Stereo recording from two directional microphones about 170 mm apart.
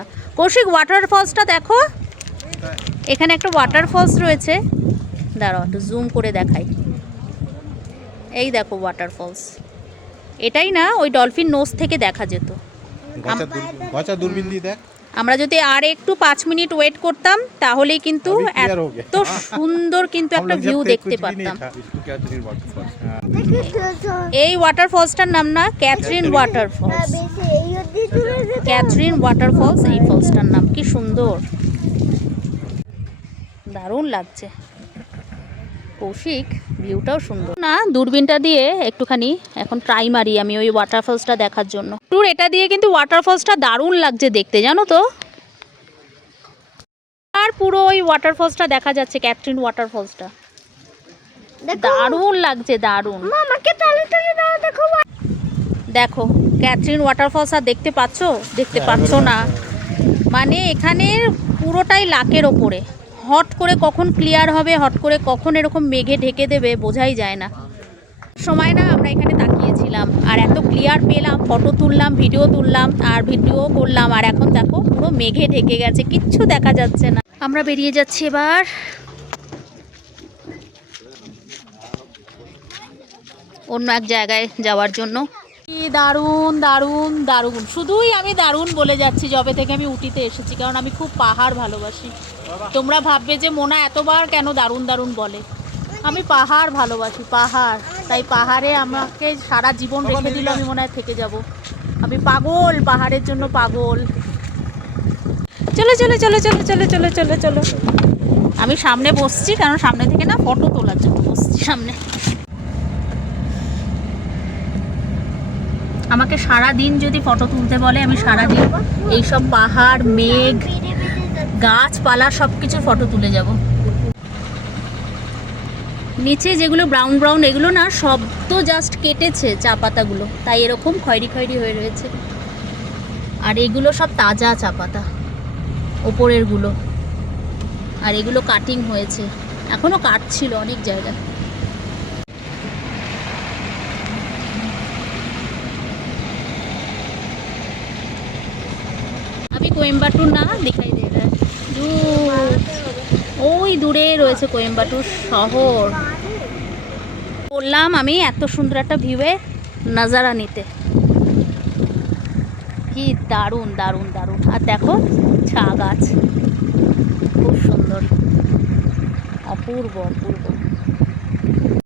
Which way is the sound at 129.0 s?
20° left (ahead or behind).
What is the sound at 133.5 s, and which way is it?
Speech, 10° left (ahead or behind).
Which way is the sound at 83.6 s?
Centre (ahead or behind).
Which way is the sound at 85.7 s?
20° left (ahead or behind).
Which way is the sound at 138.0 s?
25° left (ahead or behind).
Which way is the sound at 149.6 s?
20° left (ahead or behind).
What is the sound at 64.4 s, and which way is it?
Speech, centre (ahead or behind).